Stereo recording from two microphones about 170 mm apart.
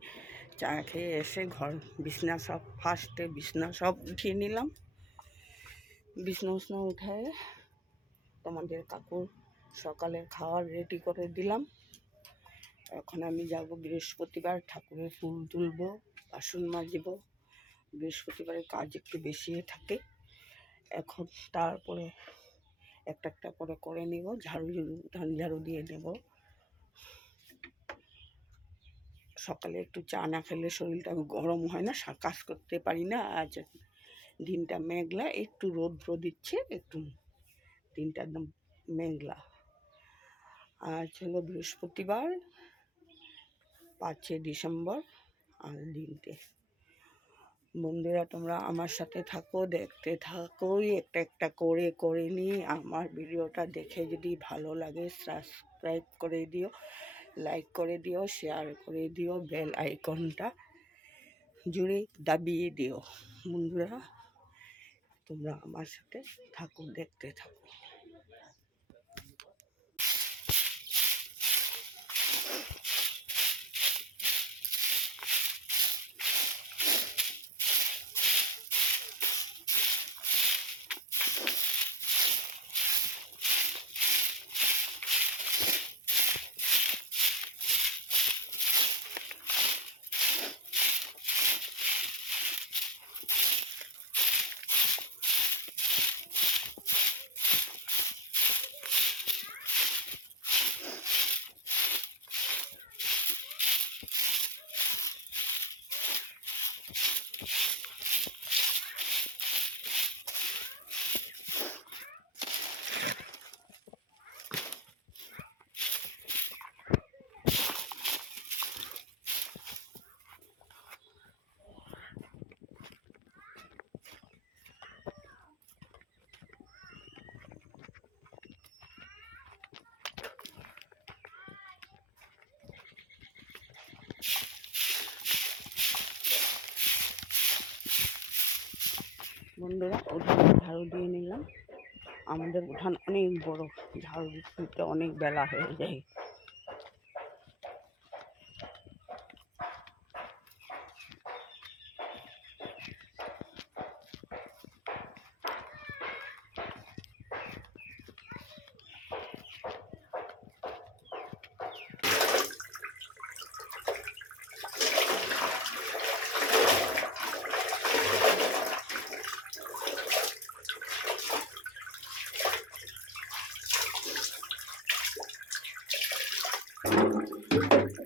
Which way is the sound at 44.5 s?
5° right (ahead or behind).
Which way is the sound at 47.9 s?
Centre (ahead or behind).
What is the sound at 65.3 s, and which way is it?
Speech, 5° left (ahead or behind).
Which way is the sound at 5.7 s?
Centre (ahead or behind).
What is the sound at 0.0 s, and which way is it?
Speech, 10° left (ahead or behind).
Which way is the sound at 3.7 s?
10° left (ahead or behind).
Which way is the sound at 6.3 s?
20° right (ahead or behind).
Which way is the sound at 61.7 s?
10° left (ahead or behind).